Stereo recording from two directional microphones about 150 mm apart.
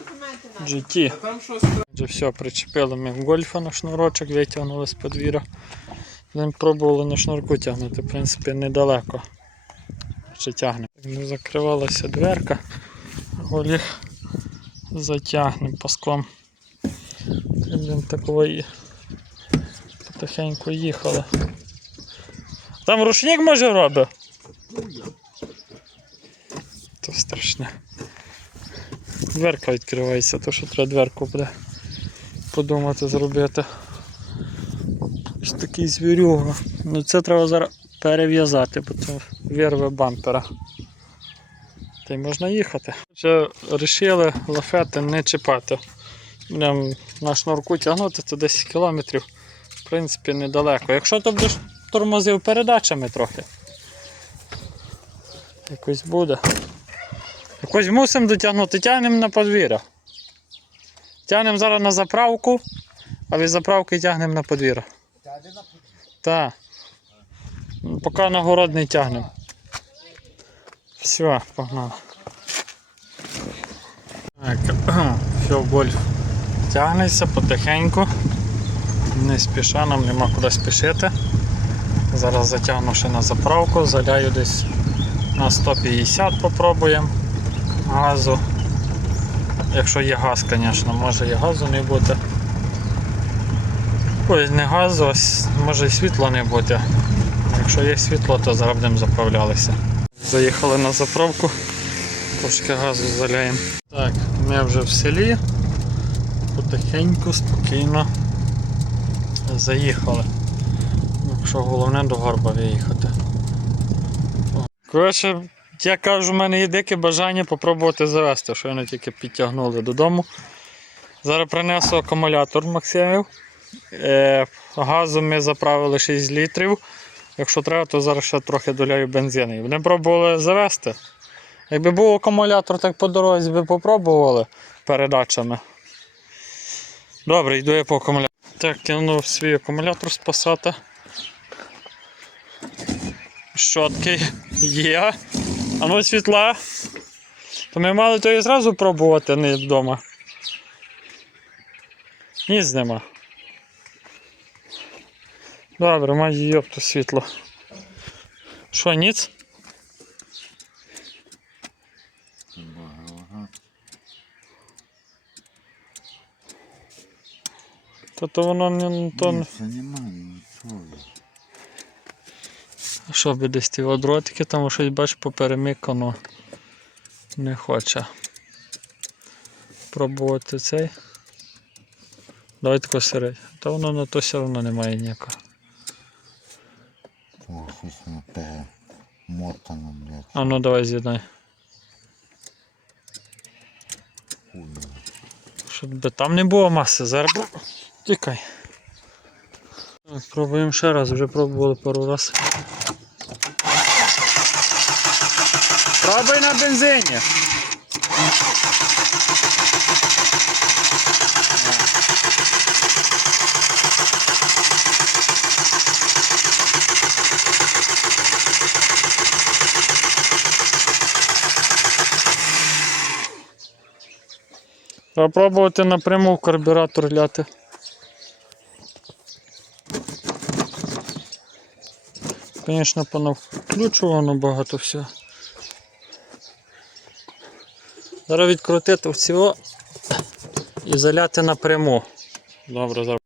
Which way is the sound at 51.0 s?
30° right (ahead or behind).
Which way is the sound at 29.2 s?
15° left (ahead or behind).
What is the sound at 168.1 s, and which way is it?
Speech, 10° right (ahead or behind).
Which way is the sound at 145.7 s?
15° left (ahead or behind).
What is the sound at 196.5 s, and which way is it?
Speech, 15° right (ahead or behind).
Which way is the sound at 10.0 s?
10° right (ahead or behind).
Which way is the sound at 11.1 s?
Centre (ahead or behind).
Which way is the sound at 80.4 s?
35° right (ahead or behind).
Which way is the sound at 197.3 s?
20° right (ahead or behind).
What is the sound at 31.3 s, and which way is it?
Speech, 20° right (ahead or behind).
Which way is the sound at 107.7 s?
15° right (ahead or behind).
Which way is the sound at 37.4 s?
5° left (ahead or behind).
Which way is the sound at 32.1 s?
20° right (ahead or behind).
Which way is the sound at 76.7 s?
20° right (ahead or behind).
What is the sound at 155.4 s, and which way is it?
Speech, 20° right (ahead or behind).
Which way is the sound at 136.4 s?
15° right (ahead or behind).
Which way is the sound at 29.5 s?
5° right (ahead or behind).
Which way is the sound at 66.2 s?
20° right (ahead or behind).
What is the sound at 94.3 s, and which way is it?
Speech, 15° right (ahead or behind).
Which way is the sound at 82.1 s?
15° right (ahead or behind).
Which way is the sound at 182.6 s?
5° left (ahead or behind).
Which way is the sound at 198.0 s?
30° right (ahead or behind).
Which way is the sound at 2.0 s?
Centre (ahead or behind).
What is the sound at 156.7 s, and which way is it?
Speech, 10° right (ahead or behind).